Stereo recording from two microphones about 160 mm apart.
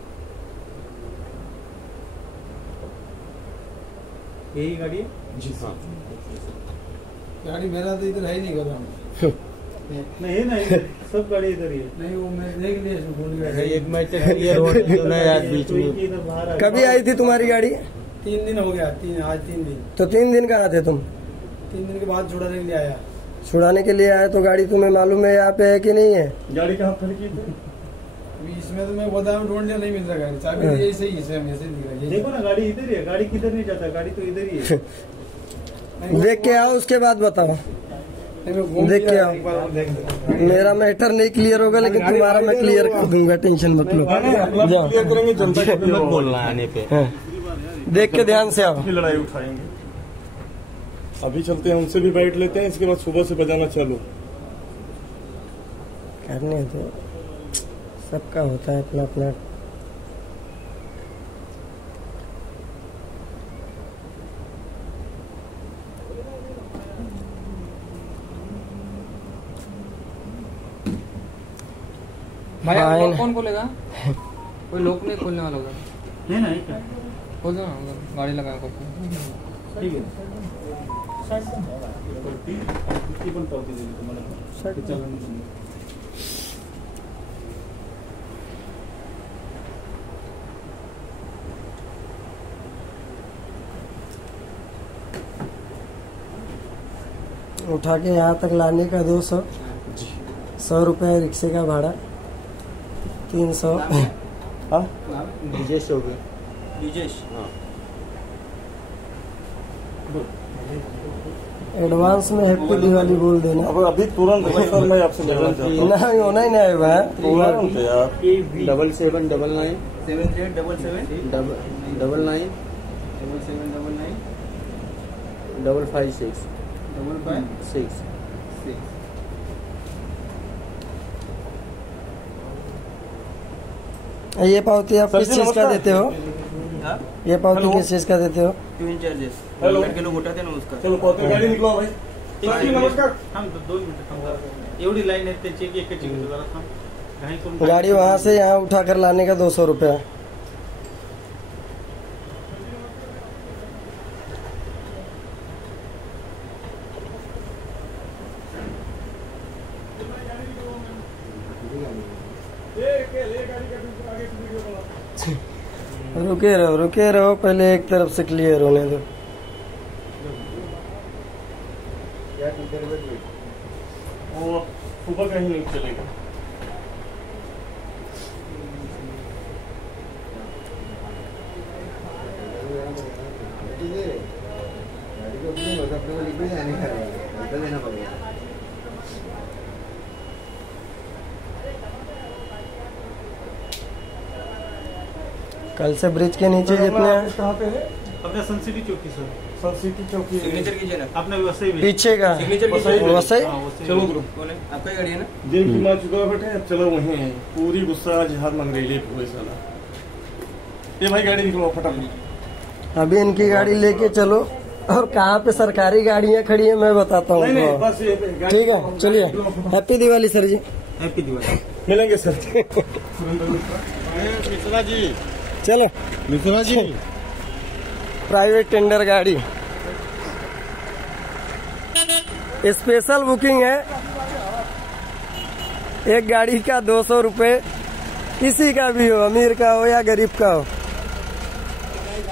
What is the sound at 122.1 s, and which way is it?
Speech, 20° left (ahead or behind).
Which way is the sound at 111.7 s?
30° left (ahead or behind).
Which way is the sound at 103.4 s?
30° left (ahead or behind).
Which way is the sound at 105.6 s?
20° left (ahead or behind).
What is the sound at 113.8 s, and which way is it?
A man's voice, 20° left (ahead or behind).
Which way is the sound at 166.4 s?
35° left (ahead or behind).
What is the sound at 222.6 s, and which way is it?
Speech, 55° left (ahead or behind).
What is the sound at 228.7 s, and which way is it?
Speech, 5° left (ahead or behind).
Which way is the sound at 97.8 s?
35° left (ahead or behind).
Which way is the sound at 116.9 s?
20° left (ahead or behind).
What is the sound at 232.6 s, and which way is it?
Speech, 10° left (ahead or behind).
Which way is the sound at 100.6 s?
30° left (ahead or behind).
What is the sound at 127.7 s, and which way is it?
Speech, 15° left (ahead or behind).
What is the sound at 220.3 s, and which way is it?
Speech, 55° left (ahead or behind).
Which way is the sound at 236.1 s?
10° left (ahead or behind).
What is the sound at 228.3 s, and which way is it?
Speech, 15° left (ahead or behind).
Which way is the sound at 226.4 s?
40° left (ahead or behind).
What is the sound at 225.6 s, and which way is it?
Speech, 50° left (ahead or behind).